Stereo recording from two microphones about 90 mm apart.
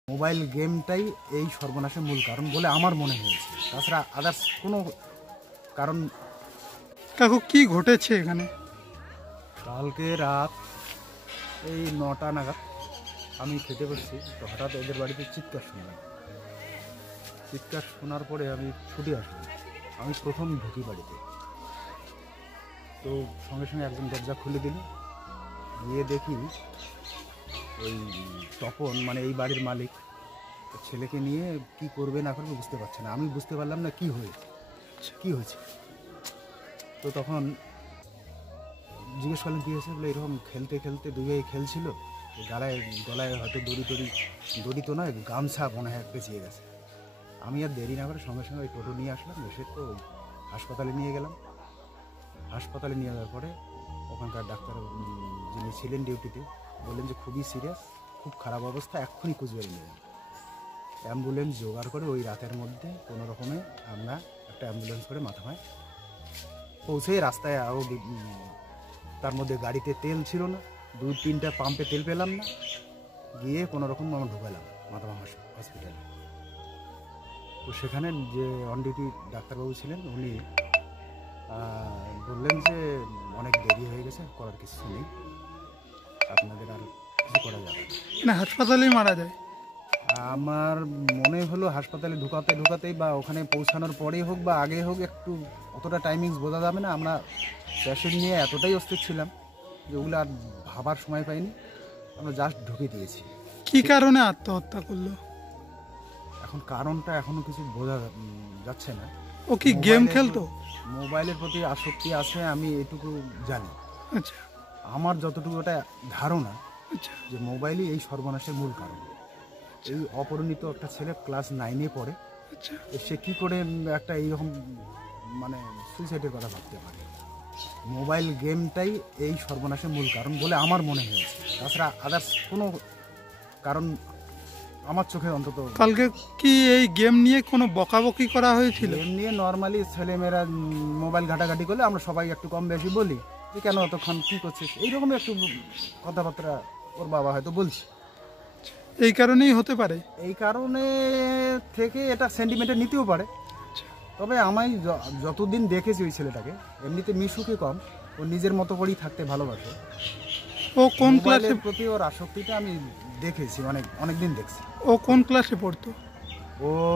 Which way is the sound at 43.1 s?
35° right (ahead or behind).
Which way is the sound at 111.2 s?
25° right (ahead or behind).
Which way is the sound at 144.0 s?
30° right (ahead or behind).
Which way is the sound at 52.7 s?
25° right (ahead or behind).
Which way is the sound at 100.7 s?
35° right (ahead or behind).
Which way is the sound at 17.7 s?
25° right (ahead or behind).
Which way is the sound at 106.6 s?
30° right (ahead or behind).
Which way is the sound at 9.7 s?
20° right (ahead or behind).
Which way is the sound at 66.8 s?
25° right (ahead or behind).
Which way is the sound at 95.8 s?
40° right (ahead or behind).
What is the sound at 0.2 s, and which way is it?
Speech, 35° right (ahead or behind).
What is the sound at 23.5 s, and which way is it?
Speech, 25° right (ahead or behind).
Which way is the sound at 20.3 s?
30° right (ahead or behind).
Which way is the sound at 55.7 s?
35° right (ahead or behind).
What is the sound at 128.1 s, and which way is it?
Speech, 30° right (ahead or behind).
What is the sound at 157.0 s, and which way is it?
Speech, 35° right (ahead or behind).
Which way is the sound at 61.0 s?
25° right (ahead or behind).